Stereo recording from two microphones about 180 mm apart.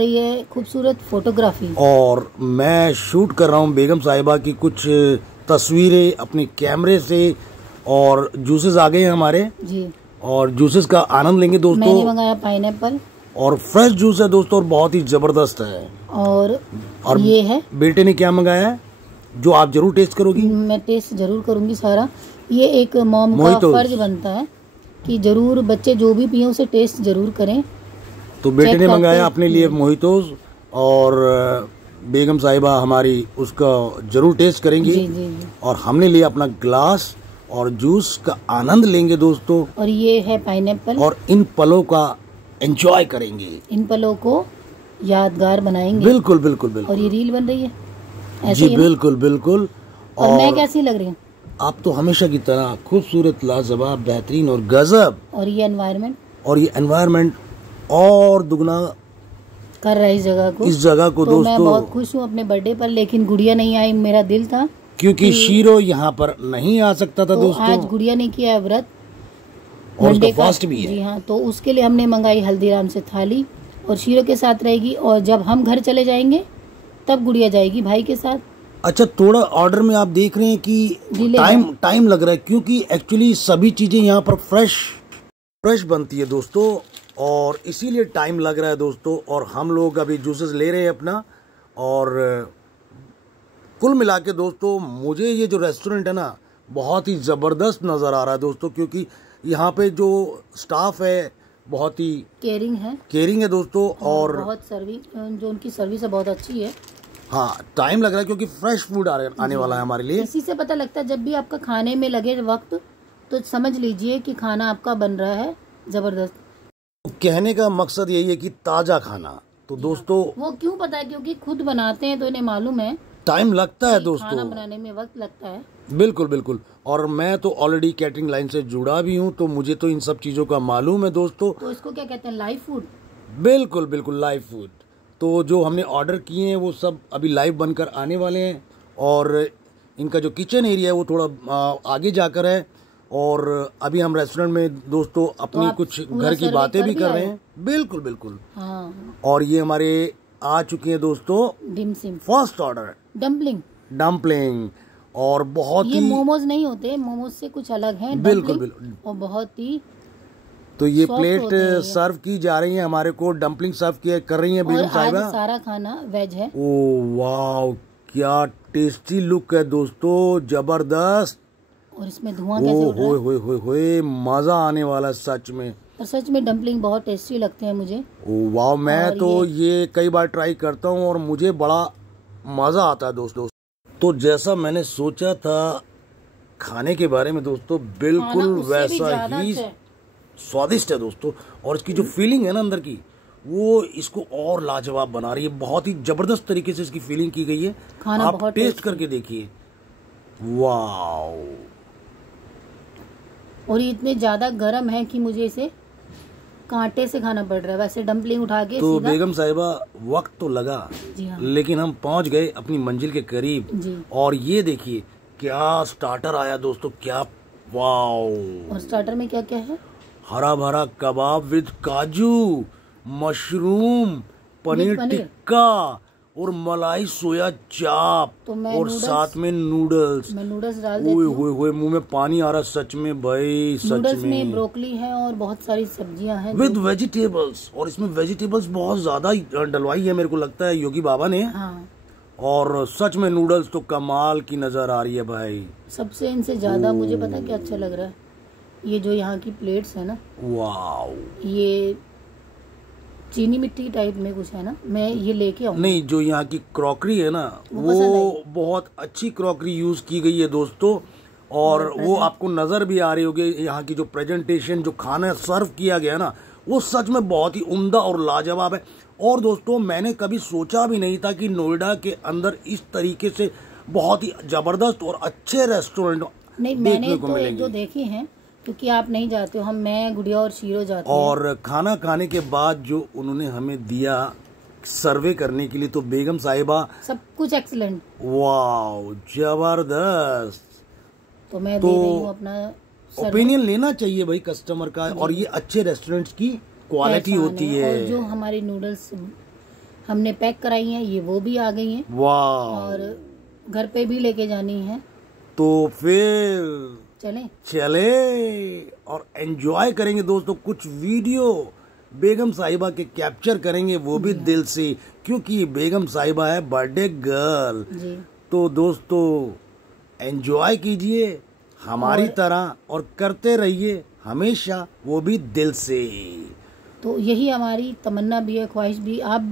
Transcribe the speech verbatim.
ये खूबसूरत फोटोग्राफी। और मैं शूट कर रहा हूँ बेगम साहिबा की कुछ तस्वीरें अपने कैमरे से। और जूसेस आ गए हैं हमारे जी, और जूसेस का आनंद लेंगे दोस्तों। मैंने मंगाया पाइनएप्पल और फ्रेश जूस है दोस्तों, और बहुत ही जबरदस्त है। और, और ये है बेटे ने क्या मंगाया है जो आप जरूर टेस्ट करोगी? मैं टेस्ट जरूर करूंगी सारा। ये एक मॉम का फर्ज बनता है कि जरूर बच्चे जो भी पिए उसे टेस्ट जरूर करें। तो बेटे ने मंगाया अपने लिए मोहितोज, और बेगम साहिबा हमारी उसका जरूर टेस्ट करेंगी। जी, जी, जी। और हमने लिया अपना ग्लास और जूस का आनंद लेंगे दोस्तों। और ये है पाइनएप्पल, और इन पलों का एंजॉय करेंगे, इन पलों को यादगार बनाएंगे। बिल्कुल बिल्कुल बिल्कुल। और ये रील बन रही है ऐसे जी, बिल्कुल बिल्कुल। और, और मैं कैसी लग रही हूँ? आप तो हमेशा की तरह खूबसूरत, लाजवाब, बेहतरीन और गजब। और ये एनवायरनमेंट और ये एनवायरनमेंट और दुगना कर रहा है इस जगह को, इस जगह को तो दोस्तों। मैं बहुत खुश हूँ अपने बर्थडे पर, लेकिन गुड़िया नहीं आई। मेरा दिल था क्योंकि शीरो यहाँ पर नहीं आ सकता था तो दोस्तों। आज गुड़िया ने किया है व्रत, और उसका फास्ट भी है। जी हाँ, तो उसके लिए हमने मंगाई हल्दीराम से थाली, और शीरो के साथ रहेगी। और जब हम घर चले जाएंगे तब गुड़िया जाएगी भाई के साथ। अच्छा, थोड़ा ऑर्डर में आप देख रहे हैं कि टाइम टाइम लग रहा है, क्योंकि एक्चुअली सभी चीजें यहाँ पर फ्रेश फ्रेश बनती है दोस्तों, और इसीलिए टाइम लग रहा है दोस्तों। और हम लोग अभी जूसेस ले रहे हैं अपना। और कुल मिला के दोस्तों मुझे ये जो रेस्टोरेंट है ना बहुत ही ज़बरदस्त नज़र आ रहा है दोस्तों, क्योंकि यहाँ पे जो स्टाफ है बहुत ही केयरिंग है केयरिंग है दोस्तों। और बहुत सर्विस, जो उनकी सर्विस है बहुत अच्छी है। हाँ, टाइम लग रहा है क्योंकि फ्रेश फूड आने वाला है हमारे लिए। इसी से पता लगता है, जब भी आपका खाने में लगे वक्त तो समझ लीजिए कि खाना आपका बन रहा है जबरदस्त। कहने का मकसद यही है कि ताज़ा खाना। तो दोस्तों वो क्यों पता है, क्योंकि खुद बनाते हैं तो इन्हें मालूम है टाइम लगता है दोस्तों, खाना बनाने में वक्त लगता है। बिल्कुल बिल्कुल। और मैं तो ऑलरेडी कैटरिंग लाइन से जुड़ा भी हूँ, तो मुझे तो इन सब चीज़ों का मालूम है दोस्तों। तो इसको क्या कहते हैं, लाइव फूड? बिल्कुल बिल्कुल, लाइव फूड। तो जो हमने ऑर्डर किए हैं वो सब अभी लाइव बनकर आने वाले हैं। और इनका जो किचन एरिया है वो थोड़ा आगे जाकर है। और अभी हम रेस्टोरेंट में दोस्तों अपनी तो कुछ घर की बातें भी कर रहे हैं। बिल्कुल बिल्कुल। हाँ। और ये हमारे आ चुके हैं दोस्तों dim sum, first order dumpling dumpling और बहुत ये ही मोमोज नहीं होते, मोमोज से कुछ अलग हैं। बिल्कुल बिल्कुल। और बहुत ही तो ये प्लेट सर्व की जा रही है हमारे को, डम्पलिंग सर्व किया कर रही है बेगम साहिबा। सारा खाना वेज है। ओ वाह, क्या टेस्टी लुक है दोस्तों, जबरदस्त। और इसमें धुआं कैसे उड़ रहा है। होए होए होए मजा आने वाला है सच में। और सच में डम्पलिंग बहुत टेस्टी लगते हैं मुझे। वाह, मैं तो ये... ये कई बार ट्राई करता हूँ और मुझे बड़ा मजा आता है दोस्तों। तो जैसा मैंने सोचा था खाने के बारे में दोस्तों, बिल्कुल वैसा ही स्वादिष्ट है दोस्तों। और इसकी जो फीलिंग है ना अंदर की, वो इसको और लाजवाब बना रही है। बहुत ही जबरदस्त तरीके से इसकी फीलिंग की गई है। खाना आप टेस्ट करके देखिए। वाओ, और ये इतने ज्यादा गर्म है कि मुझे इसे कांटे से खाना पड़ रहा है। वैसे डम्पलिंग उठा के तो बेगम साहिबा वक्त तो लगा जी हाँ। लेकिन हम पहुंच गए अपनी मंजिल के करीब जी। और ये देखिए क्या स्टार्टर आया दोस्तों, क्या वाओ। और स्टार्टर में क्या क्या है? हरा भरा कबाब विद काजू, मशरूम, पनीर टिक्का और मलाई सोया चाप, तो और साथ में नूडल्स। मैं नूडल्स डाल देती हूँ। ओए होए, मुंह में पानी आ रहा सच में भाई, सच नूडल्स में। में ब्रोकली है और बहुत सारी सब्जियां हैं विद वेजिटेबल्स। और इसमें वेजिटेबल्स बहुत ज्यादा डलवाई है मेरे को लगता है योगी बाबा ने। हाँ। और सच में नूडल्स तो कमाल की नजर आ रही है भाई। सबसे इनसे ज्यादा मुझे पता क्या अच्छा लग रहा है, ये जो यहाँ की प्लेट्स है ना, वाओ, ये चीनी मिट्टी टाइप में कुछ है ना, मैं ये लेके आऊँ। नहीं, जो यहाँ की क्रॉकरी है ना, वो, वो बहुत अच्छी क्रॉकरी यूज की गई है दोस्तों। और वो आपको नजर भी आ रही होगी। यहाँ की जो प्रेजेंटेशन, जो खाना सर्व किया गया ना, वो सच में बहुत ही उम्दा और लाजवाब है। और दोस्तों मैंने कभी सोचा भी नहीं था कि नोएडा के अंदर इस तरीके से बहुत ही जबरदस्त और अच्छे रेस्टोरेंट नहीं मैंने तो एक दो देखे हैं, क्योंकि आप नहीं जाते हो, हम मैं गुड़िया और शीरो जाते हैं। और खाना खाने के बाद जो उन्होंने हमें दिया सर्वे करने के लिए, तो बेगम साहिबा सब कुछ एक्सीलेंट, वाओ, जबरदस्त। तो मैं तो दे रही हूं अपना ओपिनियन लेना चाहिए भाई कस्टमर का। और ये अच्छे रेस्टोरेंट्स की क्वालिटी होती है। और जो हमारी नूडल्स हमने पैक कराई हैं, ये वो भी आ गई हैं। वाह, और घर पे भी लेके जानी है। तो फिर चले चले और एंजॉय करेंगे दोस्तों। कुछ वीडियो बेगम साहिबा के कैप्चर करेंगे, वो भी दिल से, क्योंकि बेगम साहिबा है बर्थडे गर्ल जी। तो दोस्तों एंजॉय कीजिए हमारी तरह और करते रहिए हमेशा, वो भी दिल से। तो यही हमारी तमन्ना भी है, ख्वाहिश भी। आप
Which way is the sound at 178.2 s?
15° right (ahead or behind).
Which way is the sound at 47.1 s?
35° right (ahead or behind).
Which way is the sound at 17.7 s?
15° right (ahead or behind).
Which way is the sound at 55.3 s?
35° right (ahead or behind).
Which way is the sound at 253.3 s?
25° right (ahead or behind).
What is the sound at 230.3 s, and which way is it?
A woman's voice, 25° right (ahead or behind).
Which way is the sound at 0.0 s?
25° right (ahead or behind).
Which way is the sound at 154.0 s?
15° right (ahead or behind).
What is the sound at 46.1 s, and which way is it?
Speech, 20° right (ahead or behind).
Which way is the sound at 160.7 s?
20° right (ahead or behind).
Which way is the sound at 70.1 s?
35° right (ahead or behind).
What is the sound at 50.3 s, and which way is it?
Speech, 35° right (ahead or behind).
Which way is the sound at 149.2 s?
15° right (ahead or behind).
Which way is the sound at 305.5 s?
20° right (ahead or behind).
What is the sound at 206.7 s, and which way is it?
A woman's voice, 25° right (ahead or behind).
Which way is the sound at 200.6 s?
15° right (ahead or behind).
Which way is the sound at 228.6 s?
25° right (ahead or behind).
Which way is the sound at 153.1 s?
25° right (ahead or behind).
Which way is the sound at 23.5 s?
15° right (ahead or behind).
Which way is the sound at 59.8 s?
35° right (ahead or behind).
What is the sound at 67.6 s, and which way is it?
Speech, 40° right (ahead or behind).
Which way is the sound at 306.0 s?
20° right (ahead or behind).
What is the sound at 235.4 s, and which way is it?
A woman's voice, 30° right (ahead or behind).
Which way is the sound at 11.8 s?
30° right (ahead or behind).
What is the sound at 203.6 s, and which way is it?
A woman's voice, 30° right (ahead or behind).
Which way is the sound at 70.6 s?
35° right (ahead or behind).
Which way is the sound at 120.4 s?
25° right (ahead or behind).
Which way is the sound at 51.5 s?
20° right (ahead or behind).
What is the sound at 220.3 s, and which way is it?
A man's voice, 10° right (ahead or behind).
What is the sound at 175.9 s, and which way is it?
Speech, 35° right (ahead or behind).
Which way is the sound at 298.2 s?
30° right (ahead or behind).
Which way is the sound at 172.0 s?
35° right (ahead or behind).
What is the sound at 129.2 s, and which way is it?
Speech, 20° right (ahead or behind).